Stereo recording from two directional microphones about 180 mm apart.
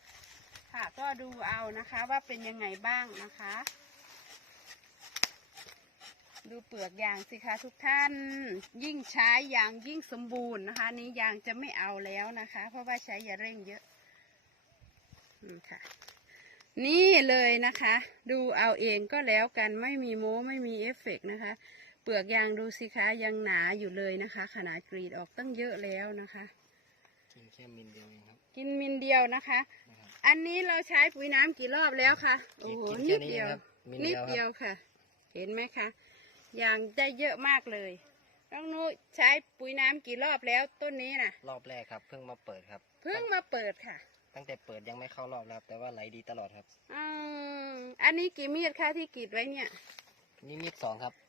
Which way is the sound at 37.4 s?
35° right (ahead or behind).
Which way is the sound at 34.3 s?
60° right (ahead or behind).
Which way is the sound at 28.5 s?
70° right (ahead or behind).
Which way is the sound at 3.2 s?
20° right (ahead or behind).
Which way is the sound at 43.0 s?
65° right (ahead or behind).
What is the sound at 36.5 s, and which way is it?
A woman's voice, 80° right.